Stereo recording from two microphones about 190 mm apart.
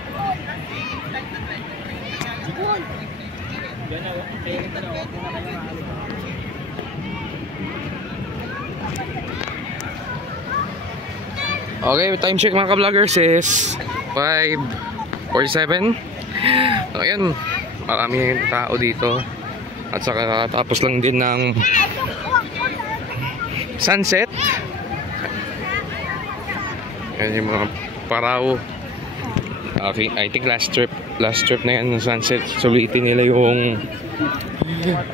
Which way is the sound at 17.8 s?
10° right (ahead or behind).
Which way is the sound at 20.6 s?
35° right (ahead or behind).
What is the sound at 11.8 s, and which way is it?
Speech, 15° right (ahead or behind).